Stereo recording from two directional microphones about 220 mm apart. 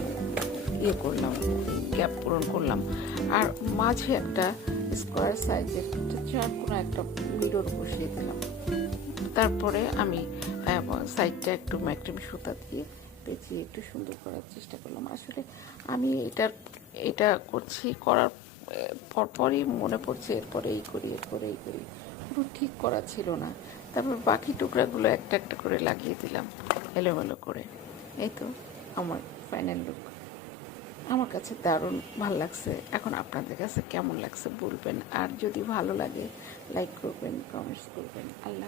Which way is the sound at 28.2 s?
15° left (ahead or behind).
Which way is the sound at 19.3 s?
15° left (ahead or behind).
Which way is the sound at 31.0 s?
15° left (ahead or behind).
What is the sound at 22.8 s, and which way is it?
Speech, 15° left (ahead or behind).